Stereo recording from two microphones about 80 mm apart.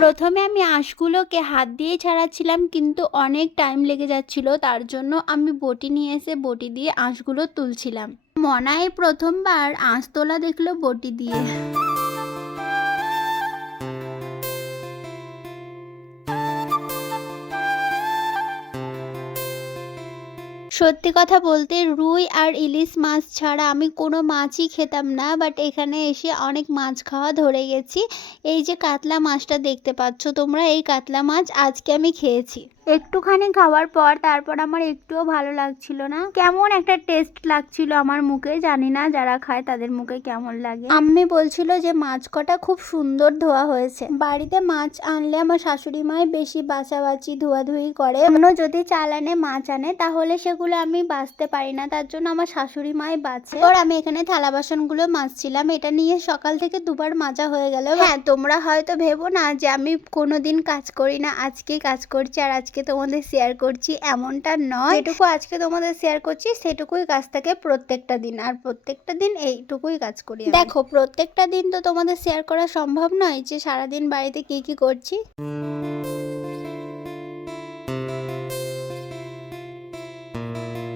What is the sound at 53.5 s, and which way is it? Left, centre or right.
A woman's voice, left.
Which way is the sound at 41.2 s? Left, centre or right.
Left.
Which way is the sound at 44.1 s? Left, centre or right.
Left.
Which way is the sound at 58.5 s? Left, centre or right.
Left.